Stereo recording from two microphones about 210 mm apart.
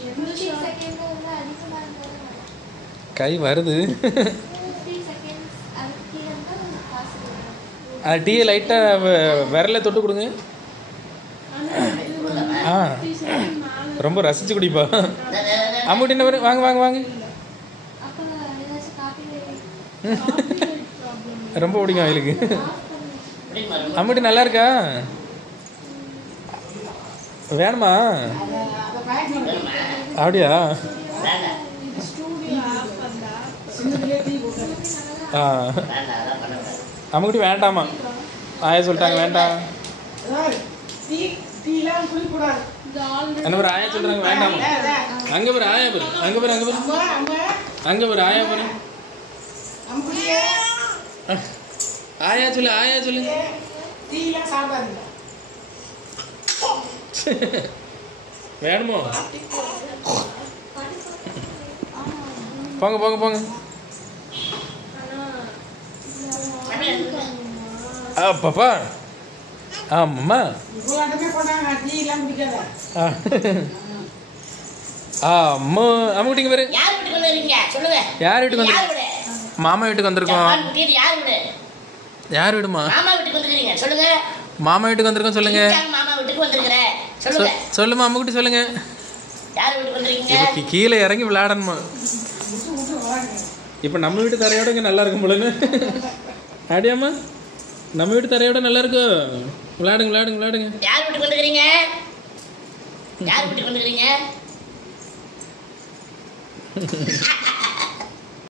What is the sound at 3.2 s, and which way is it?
A man's voice, centre (ahead or behind).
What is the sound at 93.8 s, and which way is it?
A woman's voice, 5° right (ahead or behind).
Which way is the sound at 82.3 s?
5° right (ahead or behind).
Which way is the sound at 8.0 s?
5° right (ahead or behind).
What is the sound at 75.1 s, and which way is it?
A man's voice, 5° right (ahead or behind).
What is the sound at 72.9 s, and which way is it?
A woman's voice, 10° right (ahead or behind).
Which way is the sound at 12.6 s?
5° right (ahead or behind).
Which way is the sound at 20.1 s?
5° right (ahead or behind).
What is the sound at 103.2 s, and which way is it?
A woman's voice, 15° right (ahead or behind).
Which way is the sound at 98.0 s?
25° right (ahead or behind).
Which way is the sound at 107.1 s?
15° right (ahead or behind).